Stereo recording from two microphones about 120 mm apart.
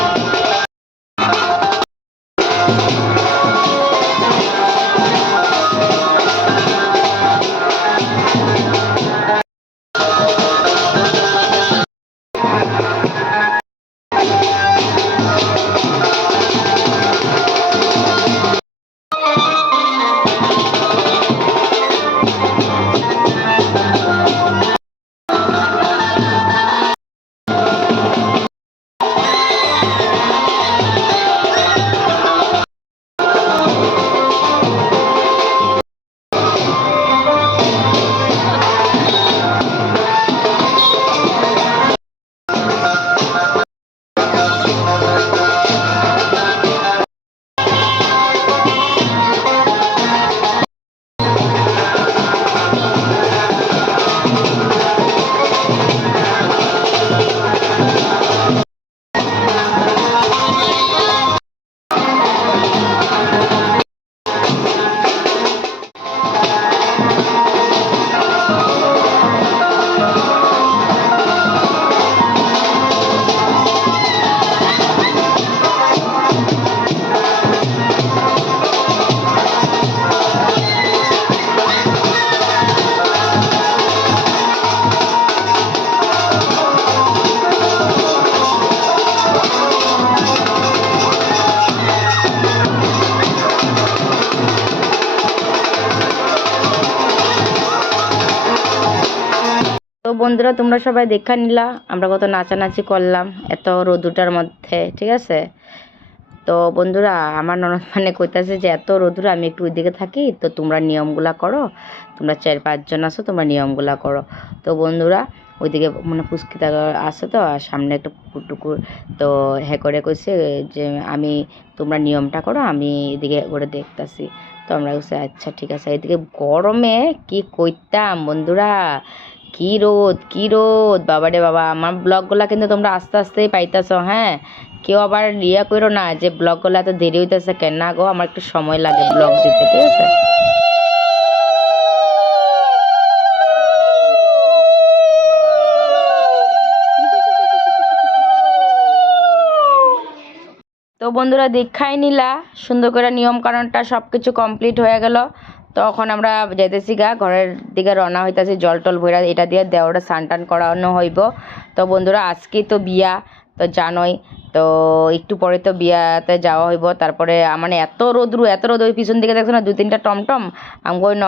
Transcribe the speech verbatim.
তো বন্ধুরা তোমরা সবাই দেখা নিলা আমরা কত নাচানাচি করলাম এত রোদুটার মধ্যে, ঠিক আছে। তো বন্ধুরা আমার ননদ মানে কইতাছে যে এত রোদুর আমি একটু ওইদিকে থাকি, তো তোমরা নিয়মগুলা করো, তোমরা চার পাঁচজন আসো, তোমরা নিয়মগুলা করো। তো বন্ধুরা ওইদিকে মানে পুষ্কিতা আসে, তো সামনে একটা পুকুর টুকুর, তো হ্যাঁ করে কইছে যে আমি তোমরা নিয়মটা করো, আমি এদিকে করে দেখতেছি। তো আমরা কইছি আচ্ছা ঠিক আছে। এদিকে গরমে কি কইতাম বন্ধুরা, কি রোদ কি রোদ, বাবারে বাবা। আমার ব্লগগুলা কিন্তু তোমরা আস্তে আস্তেই পাইতেছো, হ্যাঁ, কেউ আবার ইয়া করো না যে ব্লগগুলো এত দেরি হইতেছে কেন, না গো আমার একটু সময় লাগে ব্লগ দিতে, ঠিক আছে। তো বন্ধুরা দেখাই নিলা সুন্দর করে নিয়ম কানুনটা সব কিছু কমপ্লিট হয়ে গেল। তখন আমরা যেতেছি গা ঘরের দিকে রওনা হইতেছি, জল টল ভরা এটা দিয়ে দেওয়াটা স্নান টান করানো হইব। তো বন্ধুরা আজকেই তো বিয়া, তো জানোই, তো একটু পরে তো বিয়াতে যাওয়া হইব। তারপরে মানে এত রোদ্রু এত রোদ, ওই পিছন দিকে দেখছো না দু তিনটা টমটম, আমি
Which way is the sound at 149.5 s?
10° left (ahead or behind).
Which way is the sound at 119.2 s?
20° left (ahead or behind).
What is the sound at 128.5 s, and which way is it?
Speech, 20° left (ahead or behind).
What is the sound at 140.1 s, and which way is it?
Music, centre (ahead or behind).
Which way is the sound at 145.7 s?
5° left (ahead or behind).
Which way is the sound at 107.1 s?
20° left (ahead or behind).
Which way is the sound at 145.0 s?
Centre (ahead or behind).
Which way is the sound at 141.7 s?
25° right (ahead or behind).